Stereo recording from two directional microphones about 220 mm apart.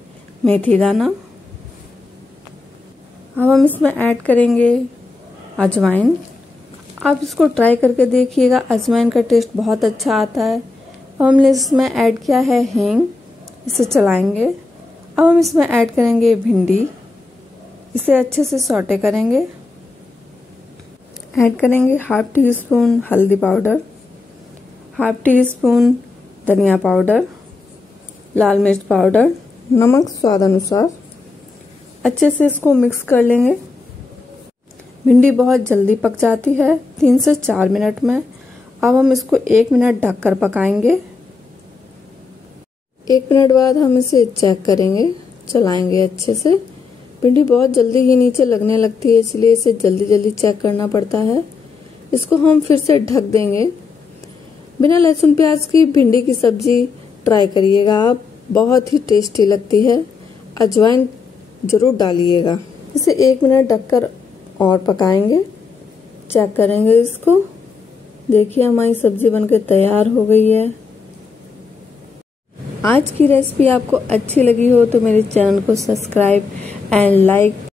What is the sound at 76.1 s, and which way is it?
A woman's voice, 10° left (ahead or behind).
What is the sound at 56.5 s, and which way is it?
A woman's voice, 15° left (ahead or behind).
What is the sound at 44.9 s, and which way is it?
A woman's voice, 20° right (ahead or behind).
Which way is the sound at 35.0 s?
Centre (ahead or behind).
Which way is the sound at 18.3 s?
Centre (ahead or behind).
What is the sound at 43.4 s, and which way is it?
A woman's voice, 15° left (ahead or behind).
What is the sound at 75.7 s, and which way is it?
A woman's voice, 15° right (ahead or behind).